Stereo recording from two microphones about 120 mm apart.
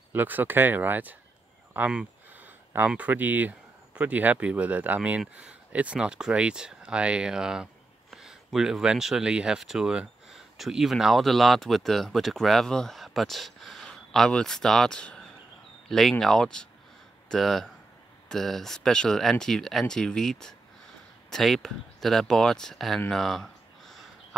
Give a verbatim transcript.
Looks okay, right? I'm I'm pretty pretty happy with it. I mean, it's not great. I uh, will eventually have to uh, to even out a lot with the with the gravel, but I will start laying out the the special anti anti-weed tape that I bought, and uh,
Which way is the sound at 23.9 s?
Centre (ahead or behind).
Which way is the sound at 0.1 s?
15° right (ahead or behind).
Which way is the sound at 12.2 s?
Centre (ahead or behind).